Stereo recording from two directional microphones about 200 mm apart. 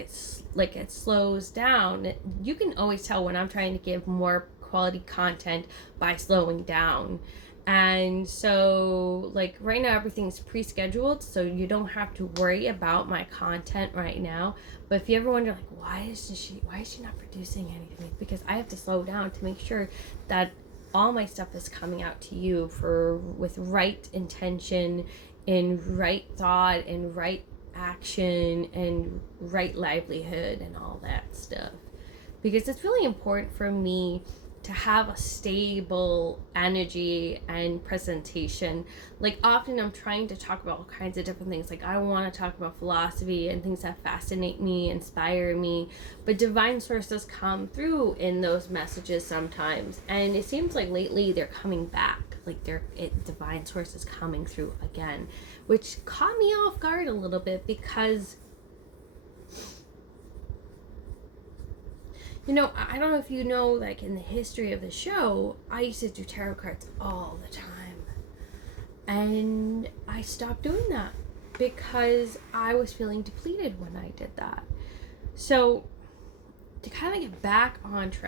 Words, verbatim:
it's like it slows down. You can always tell when I'm trying to give more quality content by slowing down. And so like right now everything's pre-scheduled, so you don't have to worry about my content right now. But if you ever wonder like why is she why is she not producing anything, it's because I have to slow down to make sure that all my stuff is coming out to you for with right intention and right thought and right action and right livelihood and all that stuff. Because it's really important for me to have a stable energy and presentation. Like often I'm trying to talk about all kinds of different things. Like I want to talk about philosophy and things that fascinate me, inspire me, but divine sources come through in those messages sometimes. And it seems like lately they're coming back. Like they're it, divine sources coming through again, which caught me off guard a little bit because you know, I don't know if you know, like in the history of the show, I used to do tarot cards all the time. And I stopped doing that because I was feeling depleted when I did that. So to kind of get back on track,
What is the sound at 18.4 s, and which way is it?
Speech, 50° right (ahead or behind).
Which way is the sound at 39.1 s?
55° right (ahead or behind).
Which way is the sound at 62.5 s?
55° right (ahead or behind).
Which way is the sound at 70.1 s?
55° right (ahead or behind).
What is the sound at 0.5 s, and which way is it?
Speech, 50° right (ahead or behind).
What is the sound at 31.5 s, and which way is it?
A woman's voice, 55° right (ahead or behind).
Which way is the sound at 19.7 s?
50° right (ahead or behind).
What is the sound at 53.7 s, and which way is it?
A woman's voice, 60° right (ahead or behind).